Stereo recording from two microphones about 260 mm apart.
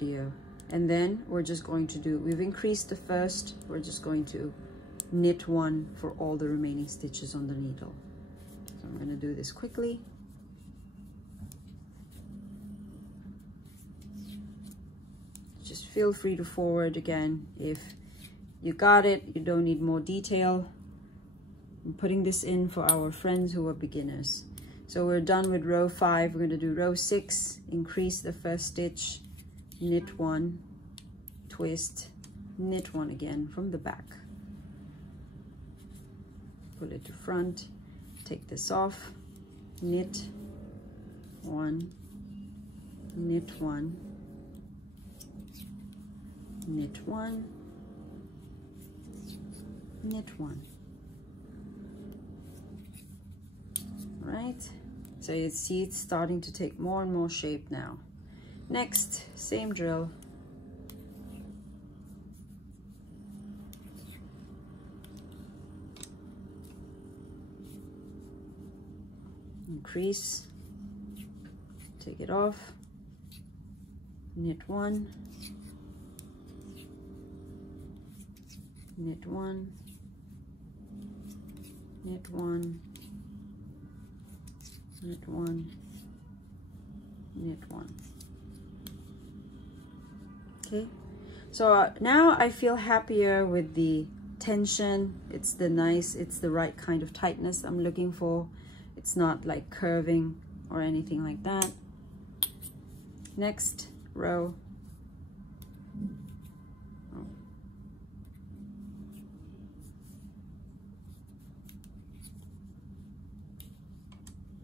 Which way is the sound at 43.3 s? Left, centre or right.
Centre.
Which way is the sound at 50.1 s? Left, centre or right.
Centre.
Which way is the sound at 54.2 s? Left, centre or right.
Centre.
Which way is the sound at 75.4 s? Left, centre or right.
Centre.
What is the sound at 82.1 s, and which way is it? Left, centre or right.
Speech, centre.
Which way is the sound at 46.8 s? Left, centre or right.
Centre.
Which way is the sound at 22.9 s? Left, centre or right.
Left.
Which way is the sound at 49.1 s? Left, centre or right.
Centre.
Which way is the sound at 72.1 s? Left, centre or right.
Centre.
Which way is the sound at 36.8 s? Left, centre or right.
Centre.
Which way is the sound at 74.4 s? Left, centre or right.
Centre.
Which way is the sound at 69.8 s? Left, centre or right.
Centre.